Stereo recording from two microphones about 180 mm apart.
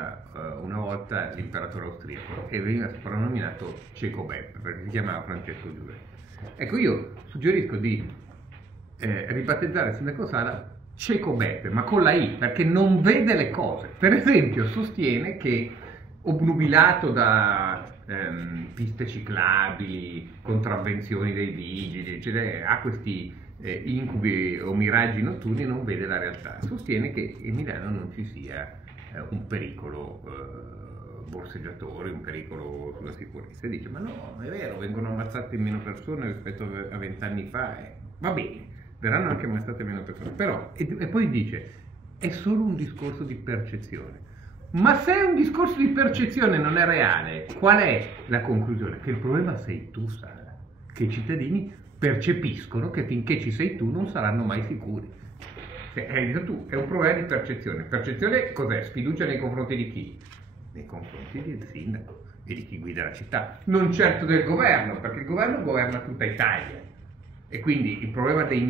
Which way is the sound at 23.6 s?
10° right (ahead or behind).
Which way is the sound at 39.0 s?
15° right (ahead or behind).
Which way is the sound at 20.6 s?
10° right (ahead or behind).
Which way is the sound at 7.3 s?
5° right (ahead or behind).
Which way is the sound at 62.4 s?
15° right (ahead or behind).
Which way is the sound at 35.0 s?
15° right (ahead or behind).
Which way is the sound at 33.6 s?
15° right (ahead or behind).